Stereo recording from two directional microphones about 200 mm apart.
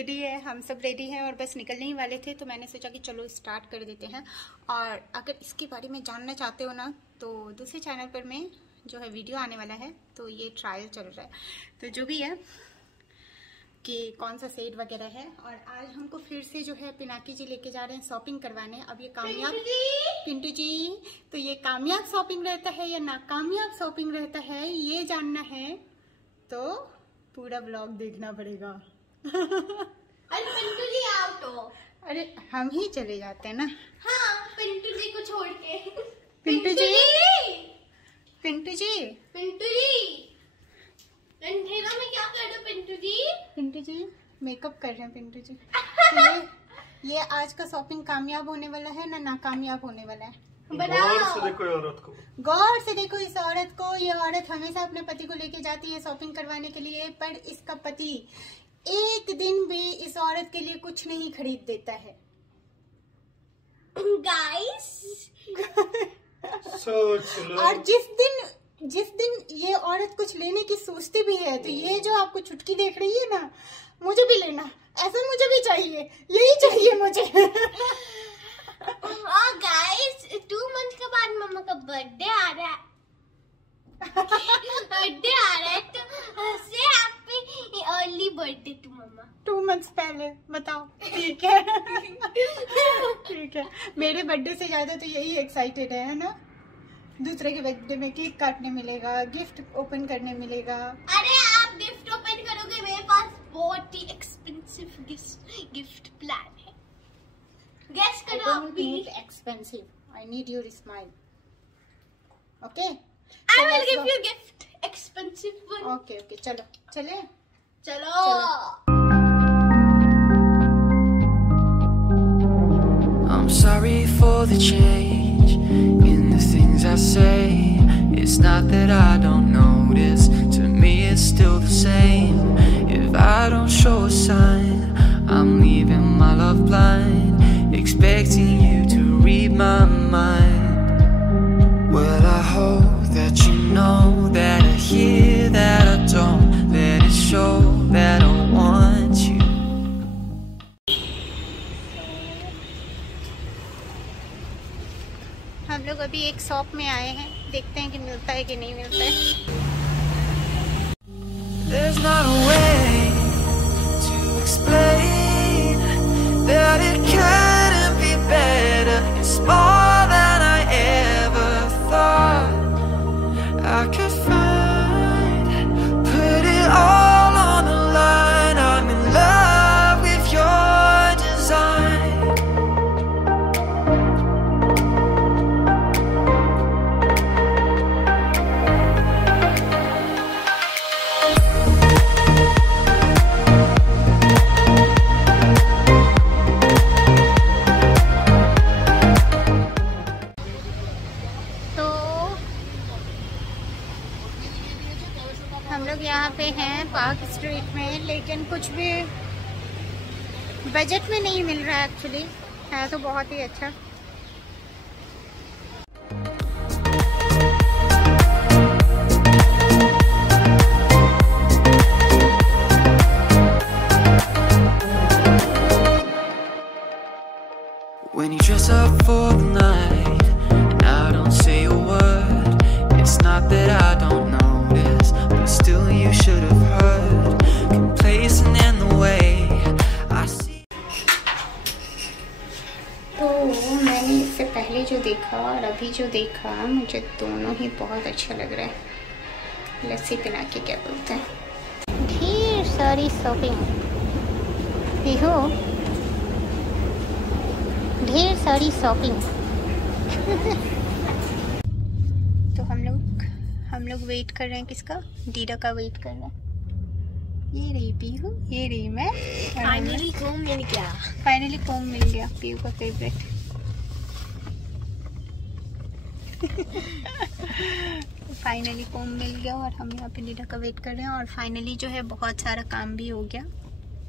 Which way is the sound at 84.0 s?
20° right (ahead or behind).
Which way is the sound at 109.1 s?
20° right (ahead or behind).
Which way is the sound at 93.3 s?
5° right (ahead or behind).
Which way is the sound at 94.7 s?
15° right (ahead or behind).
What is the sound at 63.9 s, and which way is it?
A child's voice, 5° right (ahead or behind).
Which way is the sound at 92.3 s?
30° right (ahead or behind).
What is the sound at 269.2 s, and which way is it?
Speech, 40° right (ahead or behind).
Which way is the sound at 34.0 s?
20° left (ahead or behind).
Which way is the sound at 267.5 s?
20° left (ahead or behind).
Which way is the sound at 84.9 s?
Centre (ahead or behind).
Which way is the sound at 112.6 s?
15° right (ahead or behind).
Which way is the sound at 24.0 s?
10° right (ahead or behind).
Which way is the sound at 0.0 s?
5° right (ahead or behind).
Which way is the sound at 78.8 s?
10° right (ahead or behind).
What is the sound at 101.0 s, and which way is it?
Child singing, 5° right (ahead or behind).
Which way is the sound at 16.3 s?
10° right (ahead or behind).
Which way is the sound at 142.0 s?
Centre (ahead or behind).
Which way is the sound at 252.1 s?
Centre (ahead or behind).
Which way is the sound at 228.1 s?
Centre (ahead or behind).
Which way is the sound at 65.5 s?
15° right (ahead or behind).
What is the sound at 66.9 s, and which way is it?
Speech, 5° left (ahead or behind).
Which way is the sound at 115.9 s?
15° right (ahead or behind).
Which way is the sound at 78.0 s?
Centre (ahead or behind).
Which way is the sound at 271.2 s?
Centre (ahead or behind).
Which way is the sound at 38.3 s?
5° left (ahead or behind).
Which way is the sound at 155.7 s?
Centre (ahead or behind).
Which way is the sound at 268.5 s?
Centre (ahead or behind).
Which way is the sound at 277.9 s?
Centre (ahead or behind).